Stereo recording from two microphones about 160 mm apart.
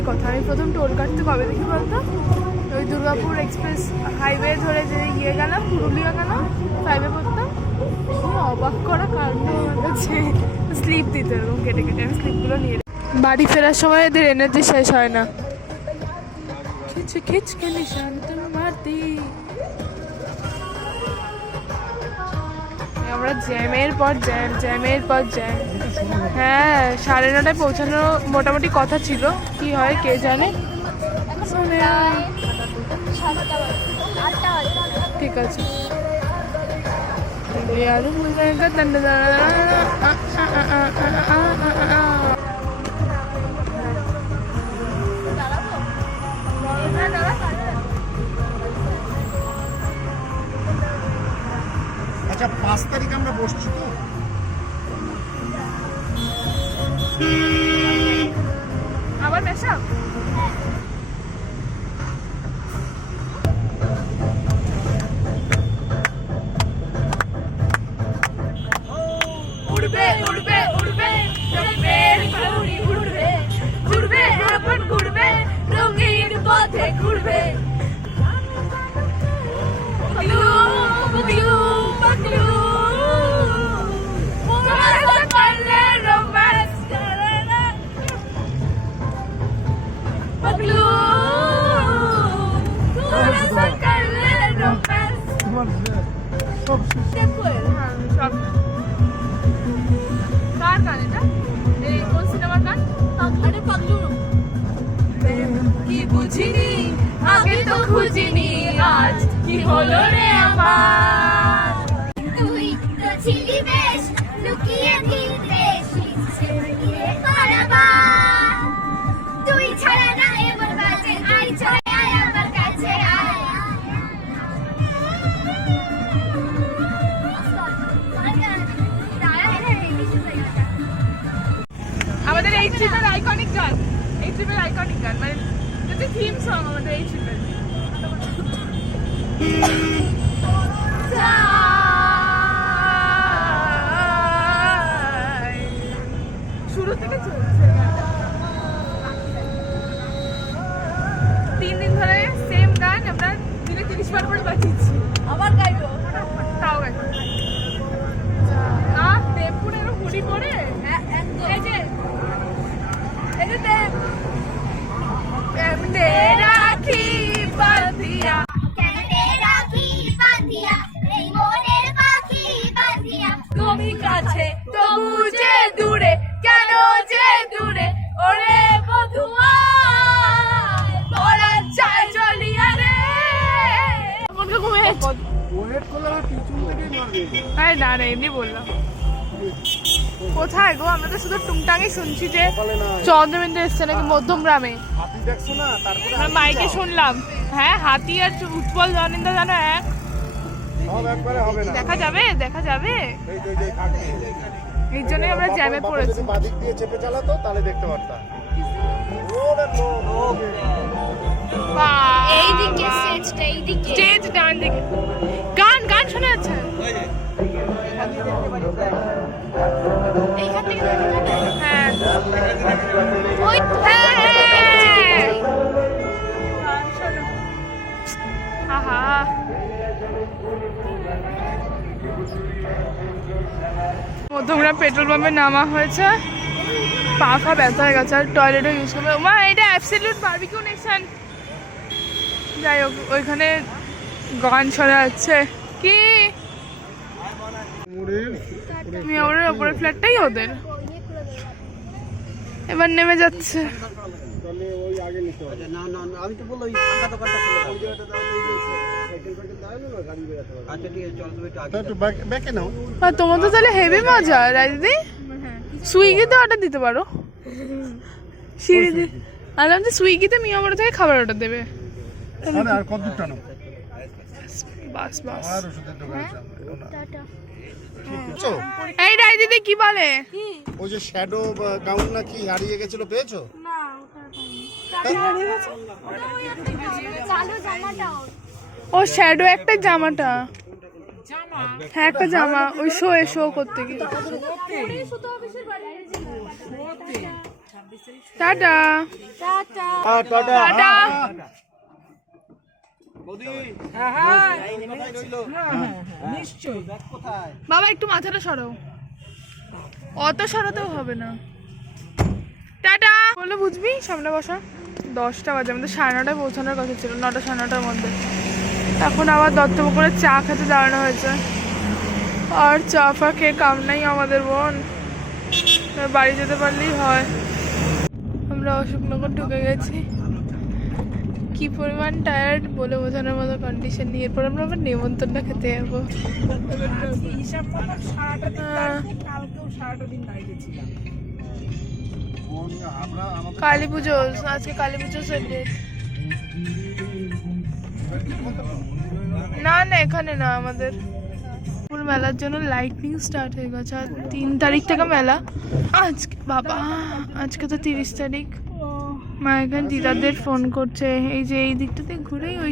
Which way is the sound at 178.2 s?
5° left (ahead or behind).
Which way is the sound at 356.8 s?
Centre (ahead or behind).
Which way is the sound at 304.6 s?
50° left (ahead or behind).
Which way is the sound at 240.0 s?
15° left (ahead or behind).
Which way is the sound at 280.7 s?
60° left (ahead or behind).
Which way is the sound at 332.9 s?
20° left (ahead or behind).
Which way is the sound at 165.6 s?
10° left (ahead or behind).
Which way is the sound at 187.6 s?
20° left (ahead or behind).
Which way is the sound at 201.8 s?
5° left (ahead or behind).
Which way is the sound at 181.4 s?
5° left (ahead or behind).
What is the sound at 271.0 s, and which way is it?
A woman's voice, 30° left (ahead or behind).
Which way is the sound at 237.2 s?
15° left (ahead or behind).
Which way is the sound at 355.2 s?
15° right (ahead or behind).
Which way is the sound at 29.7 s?
Centre (ahead or behind).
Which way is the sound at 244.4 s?
15° left (ahead or behind).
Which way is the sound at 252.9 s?
10° left (ahead or behind).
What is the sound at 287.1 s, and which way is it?
Speech, 40° left (ahead or behind).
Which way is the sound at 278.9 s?
5° left (ahead or behind).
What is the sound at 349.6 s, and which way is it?
Speech, centre (ahead or behind).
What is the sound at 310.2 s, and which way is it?
Speech, centre (ahead or behind).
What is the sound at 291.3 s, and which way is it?
A woman's voice, 70° left (ahead or behind).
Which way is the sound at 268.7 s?
15° left (ahead or behind).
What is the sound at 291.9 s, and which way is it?
Speech, 15° left (ahead or behind).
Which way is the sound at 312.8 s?
5° left (ahead or behind).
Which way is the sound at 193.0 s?
Centre (ahead or behind).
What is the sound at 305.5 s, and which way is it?
Speech, 30° right (ahead or behind).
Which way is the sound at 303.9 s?
35° right (ahead or behind).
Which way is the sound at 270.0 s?
5° right (ahead or behind).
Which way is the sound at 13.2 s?
90° left.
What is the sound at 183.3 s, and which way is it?
Music, centre (ahead or behind).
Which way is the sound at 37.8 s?
55° left (ahead or behind).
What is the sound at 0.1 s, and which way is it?
Speech, 15° left (ahead or behind).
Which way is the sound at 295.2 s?
40° left (ahead or behind).